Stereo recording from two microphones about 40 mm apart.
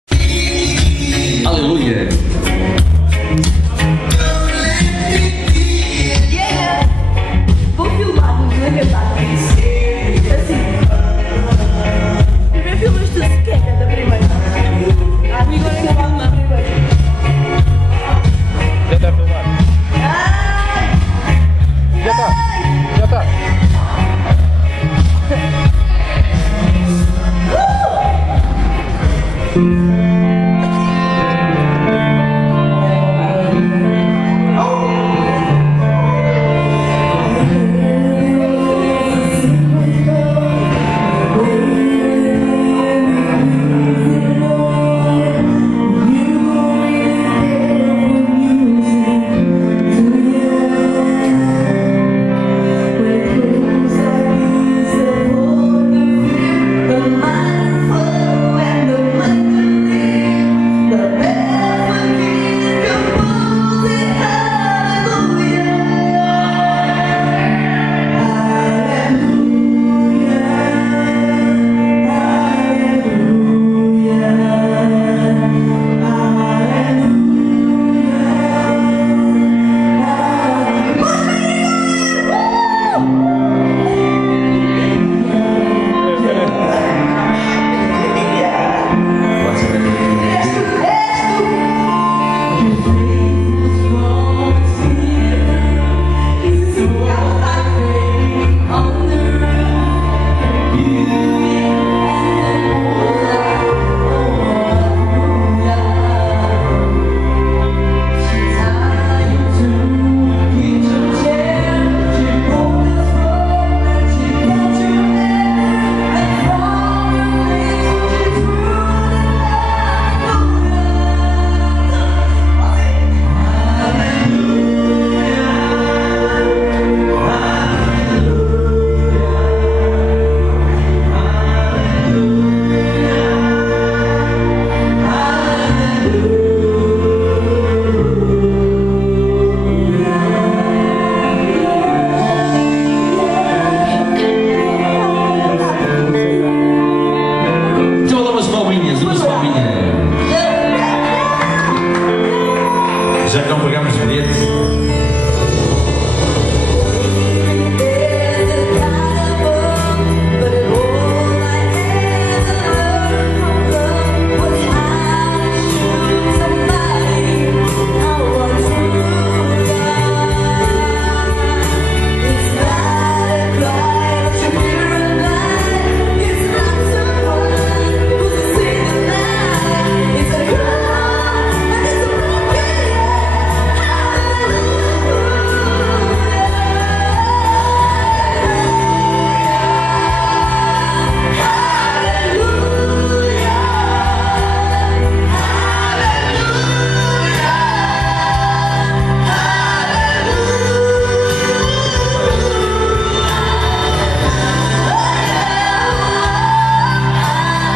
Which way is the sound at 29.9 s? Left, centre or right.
Centre.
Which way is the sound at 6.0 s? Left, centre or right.
Left.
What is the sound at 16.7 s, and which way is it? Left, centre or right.
Music, left.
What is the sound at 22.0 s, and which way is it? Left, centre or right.
Music, right.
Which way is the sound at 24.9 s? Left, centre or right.
Centre.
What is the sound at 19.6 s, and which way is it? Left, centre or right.
Music, centre.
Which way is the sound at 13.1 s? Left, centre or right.
Left.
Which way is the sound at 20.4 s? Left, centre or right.
Centre.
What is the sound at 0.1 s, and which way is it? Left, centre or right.
Music, centre.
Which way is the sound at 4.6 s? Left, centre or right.
Left.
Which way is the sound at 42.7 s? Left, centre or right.
Centre.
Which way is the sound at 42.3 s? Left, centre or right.
Right.